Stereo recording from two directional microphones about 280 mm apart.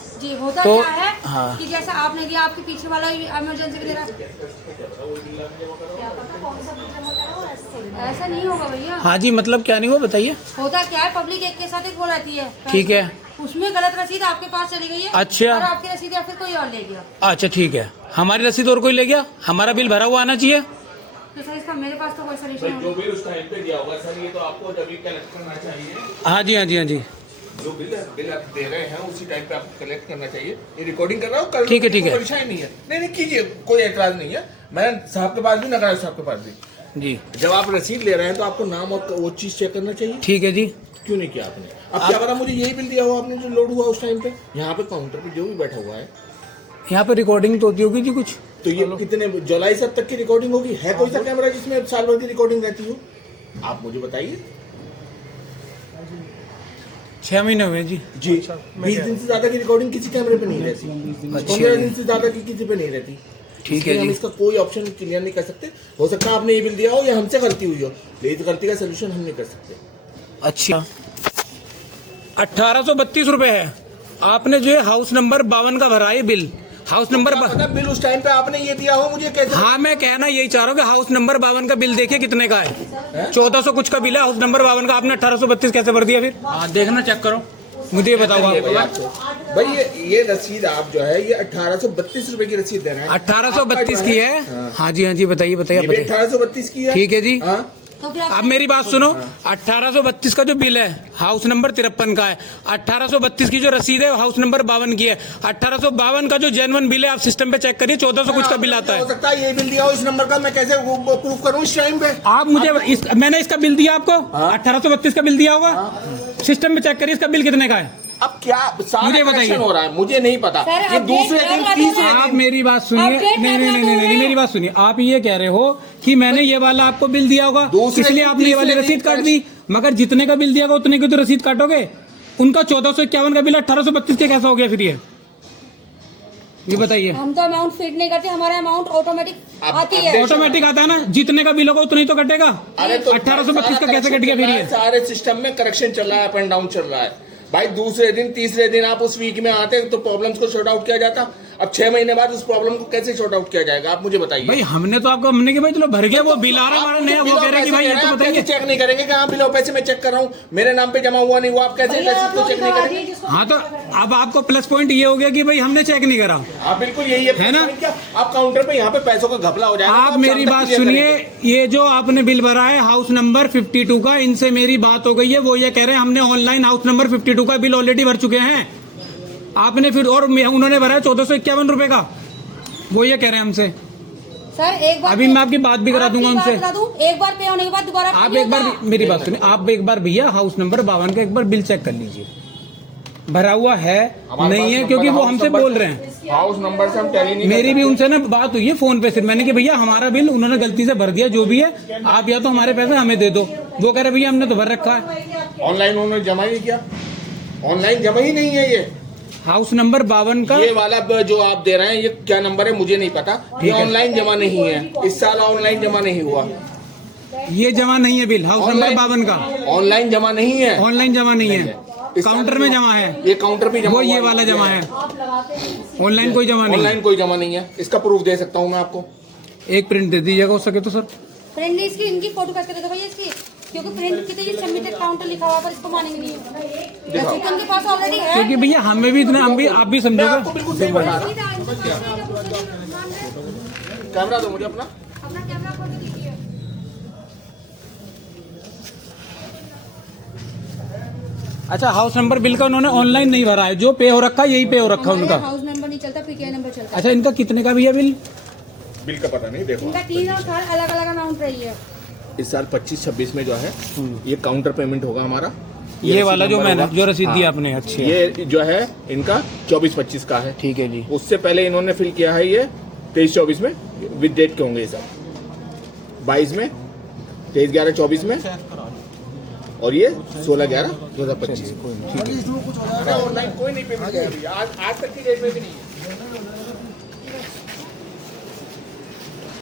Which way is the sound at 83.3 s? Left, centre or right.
Left.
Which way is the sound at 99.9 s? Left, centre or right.
Left.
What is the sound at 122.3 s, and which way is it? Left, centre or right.
A man's voice, left.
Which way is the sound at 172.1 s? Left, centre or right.
Left.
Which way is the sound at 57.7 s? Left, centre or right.
Left.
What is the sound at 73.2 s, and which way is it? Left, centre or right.
A man's voice, left.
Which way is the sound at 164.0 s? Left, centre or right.
Left.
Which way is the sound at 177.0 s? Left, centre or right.
Left.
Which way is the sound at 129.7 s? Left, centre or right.
Left.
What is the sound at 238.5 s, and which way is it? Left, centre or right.
Speech, left.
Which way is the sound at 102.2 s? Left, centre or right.
Left.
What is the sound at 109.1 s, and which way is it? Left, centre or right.
Speech, centre.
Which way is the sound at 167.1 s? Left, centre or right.
Right.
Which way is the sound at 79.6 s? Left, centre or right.
Left.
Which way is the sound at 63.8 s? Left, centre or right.
Left.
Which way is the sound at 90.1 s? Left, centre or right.
Centre.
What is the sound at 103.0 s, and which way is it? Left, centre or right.
A man's voice, left.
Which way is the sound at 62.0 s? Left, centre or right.
Centre.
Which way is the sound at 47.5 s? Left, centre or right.
Left.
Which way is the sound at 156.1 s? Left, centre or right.
Left.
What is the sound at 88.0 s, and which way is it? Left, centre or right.
A man's voice, left.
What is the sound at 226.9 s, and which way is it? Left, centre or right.
A man's voice, centre.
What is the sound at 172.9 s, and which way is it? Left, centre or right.
A man's voice, left.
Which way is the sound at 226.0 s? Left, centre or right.
Left.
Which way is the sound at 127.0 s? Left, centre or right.
Left.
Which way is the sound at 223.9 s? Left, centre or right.
Left.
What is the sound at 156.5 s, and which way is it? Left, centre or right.
A man's voice, left.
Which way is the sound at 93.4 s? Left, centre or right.
Left.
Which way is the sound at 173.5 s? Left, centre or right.
Left.